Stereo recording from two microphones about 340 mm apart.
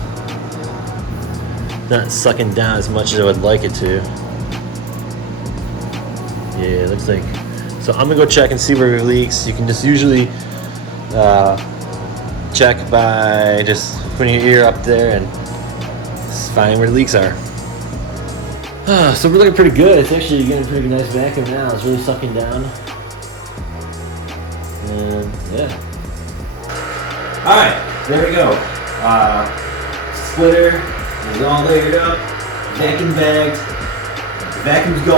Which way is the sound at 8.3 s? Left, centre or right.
Centre.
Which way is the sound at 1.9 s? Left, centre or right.
Right.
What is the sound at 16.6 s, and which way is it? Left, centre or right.
Speech, right.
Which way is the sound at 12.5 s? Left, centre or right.
Centre.